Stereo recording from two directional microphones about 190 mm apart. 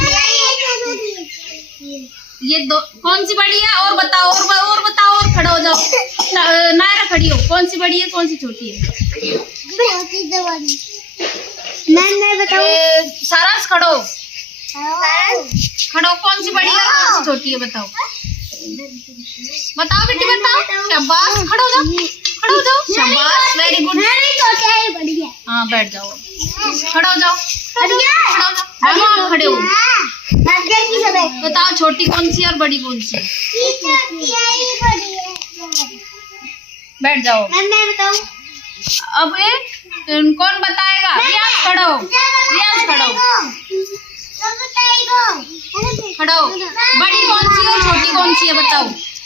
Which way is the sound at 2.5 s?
Centre (ahead or behind).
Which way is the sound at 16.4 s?
5° left (ahead or behind).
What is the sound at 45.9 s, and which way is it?
Bird, centre (ahead or behind).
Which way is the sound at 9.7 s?
15° right (ahead or behind).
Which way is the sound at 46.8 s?
10° left (ahead or behind).